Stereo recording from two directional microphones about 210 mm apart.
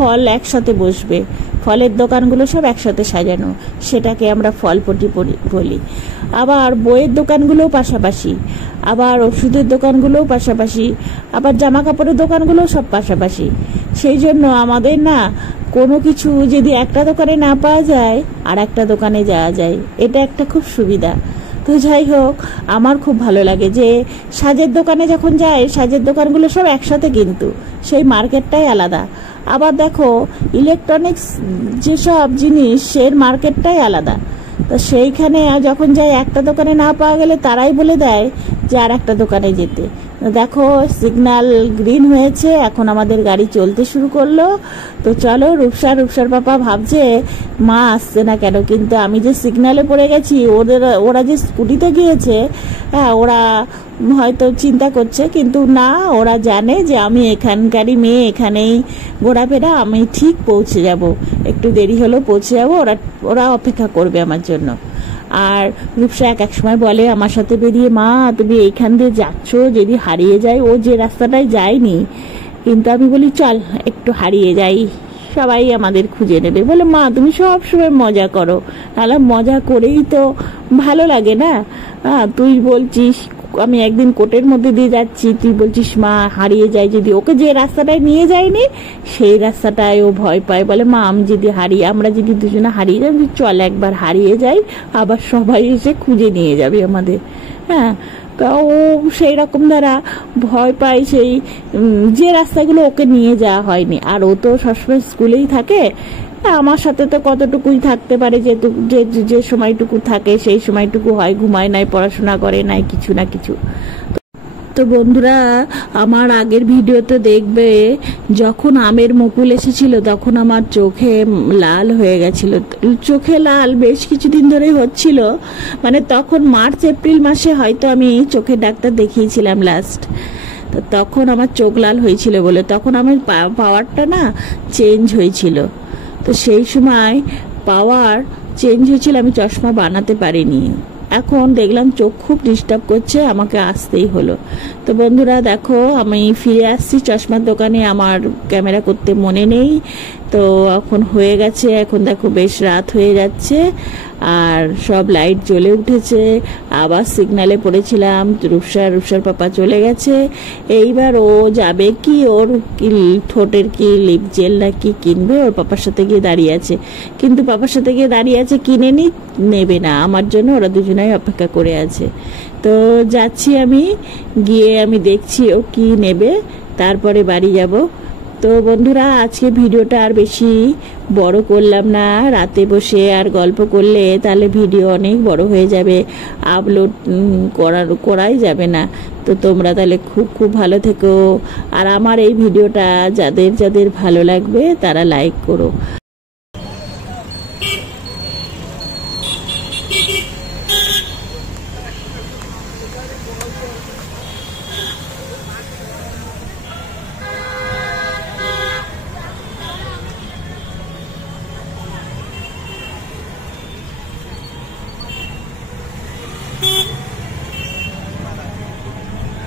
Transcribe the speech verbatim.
ফল একসাথে বসবে, ফলের দোকানগুলো সব একসাথে সাজানো, সেটাকে আমরা ফলপটি বলি। আবার বইয়ের দোকানগুলোও পাশাপাশি, আবার ওষুধের দোকানগুলোও পাশাপাশি, আবার জামা কাপড়ের দোকানগুলোও সব পাশাপাশি। সেই জন্য আমাদের না কোনো কিছু যদি একটা দোকানে না পাওয়া যায় আর একটা দোকানে যাওয়া যায়, এটা একটা খুব সুবিধা। তো যাই হোক, আমার খুব ভালো লাগে যে সাজের দোকানে যখন যাই, সাজের দোকানগুলো সব একসাথে, কিন্তু সেই মার্কেটটাই আলাদা। আবার দেখো ইলেকট্রনিক্স যেসব জিনিস, সেই মার্কেটটাই আলাদা। তো সেইখানে যখন যাই একটা দোকানে না পাওয়া গেলে তারাই বলে দেয় যে আর একটা দোকানে যেতে। দেখো সিগন্যাল গ্রিন হয়েছে, এখন আমাদের গাড়ি চলতে শুরু করলো। তো চলো, রূপসা রূপসার পাপা ভাবছে মা আসছে না কেন, কিন্তু আমি যে সিগন্যালে পড়ে গেছি, ওদের ওরা যে স্কুটিতে গিয়েছে, হ্যাঁ ওরা হয়তো চিন্তা করছে, কিন্তু না, ওরা জানে যে আমি এখানকারই মেয়ে, এখানেই ঘোরাফেরা, আমি ঠিক পৌঁছে যাব, একটু দেরি হলেও পৌঁছে যাব, ওরা ওরা অপেক্ষা করবে আমার জন্য। আর রূপসা এক এক সময় বলে আমার সাথে বেরিয়ে, মা তুমি এইখান দিয়ে যাচ্ছ, যদি হারিয়ে যাই, ও যে রাস্তাটায় যায়নি, কিন্তু আমি বলি চল একটু হারিয়ে যাই, সবাই আমাদের খুঁজে নেবে। বলে মা তুমি সব সময় মজা করো, তাহলে মজা করেই তো ভালো লাগে না। হ্যাঁ তুই বলছিস আমি একদিন কোর্টের মধ্যে দিয়ে যাচ্ছি, তুই বলছিস মা হারিয়ে যায় যদি, ওকে যে রাস্তাটায় নিয়ে যায়নি সেই রাস্তাটায় ও ভয় পায়, বলে মা আমি যদি হারিয়ে, আমরা যদি দুজনে হারিয়ে যাই, চল একবার হারিয়ে যাই, আবার সবাই এসে খুঁজে নিয়ে যাবে আমাদের। হ্যাঁ তো ও সেই রকম দ্বারা ভয় পায় সেই যে রাস্তাগুলো ওকে নিয়ে যাওয়া হয়নি। আর ও তো সবসময় স্কুলেই থাকে, আমার সাথে তো কতটুকুই থাকতে পারে, যে যে সময়টুকু থাকে সেই সময়টুকু হয় ঘুমায় নাই, পড়াশোনা করে নাই, কিছু না কিছু। তো বন্ধুরা আমার আগের ভিডিওতে দেখবে যখন আমের মুকুল এসেছিল তখন আমার চোখে লাল হয়ে গেছিল, চোখে লাল বেশ কিছুদিন ধরে হচ্ছিল, মানে তখন মার্চ এপ্রিল মাসে হয়তো আমি চোখের ডাক্তার দেখিয়েছিলাম লাস্ট। তো তখন আমার চোখ লাল হয়েছিল বলে, তখন আমার পাওয়ারটা না চেঞ্জ হয়েছিল। তো সেই সময় পাওয়ার চেঞ্জ হয়েছিল, আমি চশমা বানাতে পারিনি। এখন দেখলাম চোখ খুব ডিস্টার্ব করছে, আমাকে আসতেই হলো। তো বন্ধুরা দেখো আমি ফিরে আসছি চশমার দোকানে, আমার ক্যামেরা করতে মনে নেই। তো এখন হয়ে গেছে, এখন দেখো বেশ রাত হয়ে যাচ্ছে আর সব লাইট জ্বলে উঠেছে। আবার সিগনালে পড়েছিলাম, রূপসা রূপসার পাপা চলে গেছে। এইবার ও যাবে কি, ওর কি ঠোঁটের কি লিপ জেল না কি কিনবে, ওর পাপার সাথে গিয়ে দাঁড়িয়ে আছে, কিন্তু পাপার সাথে গিয়ে দাঁড়িয়ে আছে, কিনে নি নেবে না আমার জন্য, ওরা দুজনাই অপেক্ষা করে আছে। তো যাচ্ছি আমি, গিয়ে আমি দেখছি ও কি নেবে, তারপরে বাড়ি যাব। তো বন্ধুরা আজকে ভিডিওটা আর বেশি বড় করলাম না, রাতে বসে আর গল্প করলে তাহলে ভিডিও অনেক বড় হয়ে যাবে, আপলোড করার করাই যাবে না। তো তোমরা তাহলে খুব খুব ভালো থেকো, আর আমার এই ভিডিওটা যাদের যাদের ভালো লাগবে তারা লাইক করো।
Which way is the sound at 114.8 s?
45° right (ahead or behind).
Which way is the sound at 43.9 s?
25° right (ahead or behind).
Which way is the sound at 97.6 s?
30° right (ahead or behind).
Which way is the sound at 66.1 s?
30° right (ahead or behind).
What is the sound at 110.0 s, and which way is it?
Speech, 25° right (ahead or behind).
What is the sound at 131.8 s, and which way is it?
A woman's voice, 40° right (ahead or behind).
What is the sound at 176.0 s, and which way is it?
Speech, 35° right (ahead or behind).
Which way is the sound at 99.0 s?
25° right (ahead or behind).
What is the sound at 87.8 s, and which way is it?
A woman's voice, 25° right (ahead or behind).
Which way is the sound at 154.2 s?
40° right (ahead or behind).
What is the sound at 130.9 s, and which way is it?
A woman's voice, 40° right (ahead or behind).